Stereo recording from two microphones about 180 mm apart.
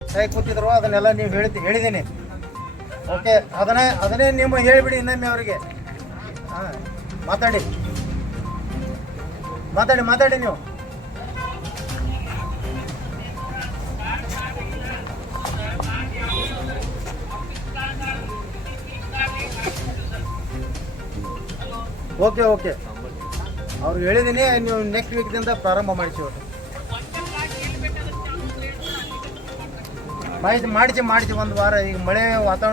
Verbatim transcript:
ಕೈ ಕೂತಿದ್ರು ಅದನ್ನೆಲ್ಲ ನೀವು ಹೇಳಿ ಹೇಳಿದ್ದೀನಿ. ಓಕೆ, ಅದನ್ನೇ ಅದನ್ನೇ ನಿಮ್ಮ ಹೇಳಿಬಿಡಿ ಇನ್ನೊಮ್ಮೆ ಅವರಿಗೆ. ಹಾಂ, ಮಾತಾಡಿ ಮಾತಾಡಿ ಮಾತಾಡಿ ನೀವು. ಓಕೆ ಓಕೆ ಅವ್ರಿಗೆ ಹೇಳಿದ್ದೀನಿ, ನೀವು ನೆಕ್ಸ್ಟ್ ವೀಕ್ದಿಂದ ಪ್ರಾರಂಭ ಮಾಡಿಸಿ. ಒಟ್ಟು ಮಾಹಿತಿ ಮಾಡಿಸಿ ಮಾಡಿಸಿ ಒಂದು ವಾರ. ಈಗ ಮಳೆ ವಾತಾವರಣ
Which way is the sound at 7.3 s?
20° right (ahead or behind).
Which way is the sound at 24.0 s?
20° right (ahead or behind).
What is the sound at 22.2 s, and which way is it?
Speech, 15° right (ahead or behind).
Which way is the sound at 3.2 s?
20° right (ahead or behind).